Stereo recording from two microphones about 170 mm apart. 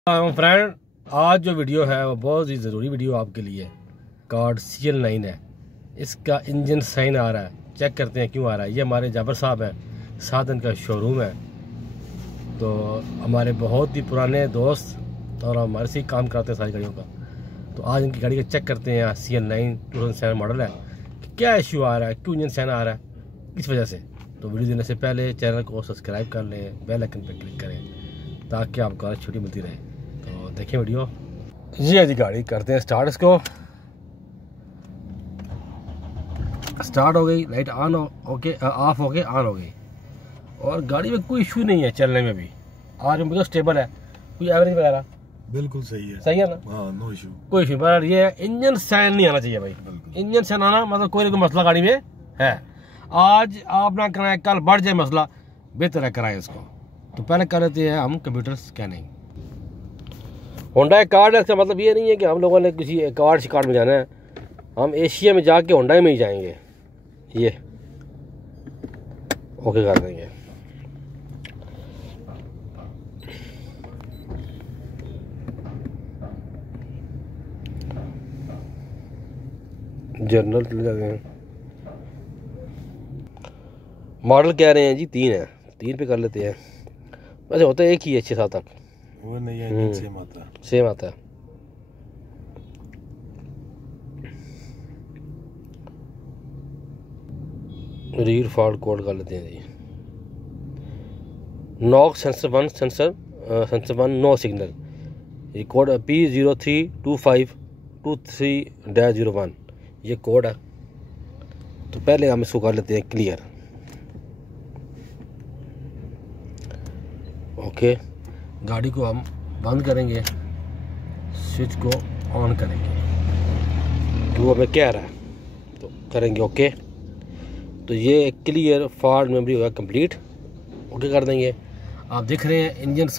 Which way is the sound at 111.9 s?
10° right (ahead or behind).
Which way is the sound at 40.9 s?
15° left (ahead or behind).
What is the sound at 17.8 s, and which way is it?
Speech, 15° left (ahead or behind).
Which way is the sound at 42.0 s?
5° right (ahead or behind).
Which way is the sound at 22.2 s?
15° left (ahead or behind).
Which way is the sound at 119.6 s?
20° left (ahead or behind).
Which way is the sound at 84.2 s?
5° right (ahead or behind).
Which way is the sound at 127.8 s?
5° right (ahead or behind).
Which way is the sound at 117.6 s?
5° right (ahead or behind).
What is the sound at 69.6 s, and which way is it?
Speech, 10° right (ahead or behind).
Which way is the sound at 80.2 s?
10° right (ahead or behind).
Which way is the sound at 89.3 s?
60° right (ahead or behind).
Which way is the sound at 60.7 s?
10° right (ahead or behind).